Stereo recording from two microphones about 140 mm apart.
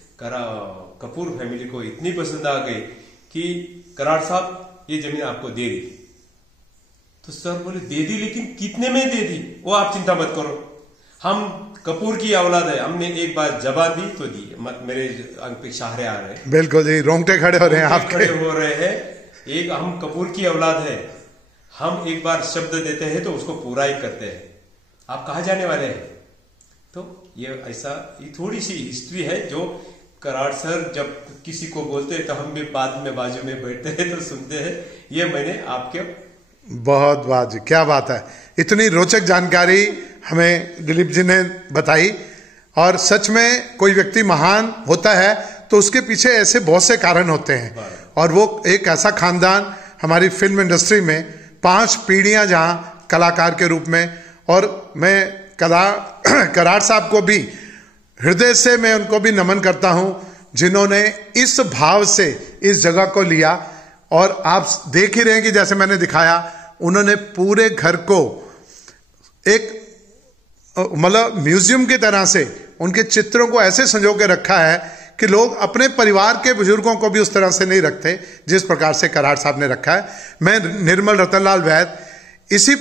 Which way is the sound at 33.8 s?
30° left (ahead or behind).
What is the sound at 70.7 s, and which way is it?
A man's voice, centre (ahead or behind).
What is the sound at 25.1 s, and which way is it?
A man's voice, centre (ahead or behind).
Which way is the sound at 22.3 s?
Centre (ahead or behind).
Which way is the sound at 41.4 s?
Centre (ahead or behind).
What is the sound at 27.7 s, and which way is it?
A man's voice, 5° left (ahead or behind).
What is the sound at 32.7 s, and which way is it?
A man's voice, centre (ahead or behind).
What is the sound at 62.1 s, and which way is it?
A man's voice, 5° left (ahead or behind).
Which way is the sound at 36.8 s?
Centre (ahead or behind).